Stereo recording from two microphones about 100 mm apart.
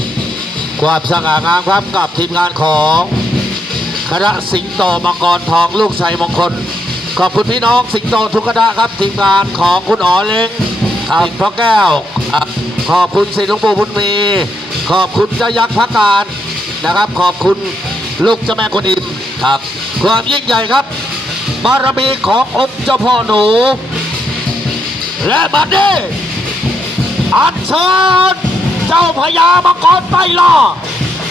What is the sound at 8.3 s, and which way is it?
A man's voice, 5° right (ahead or behind).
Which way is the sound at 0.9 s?
10° left (ahead or behind).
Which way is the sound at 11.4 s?
5° left (ahead or behind).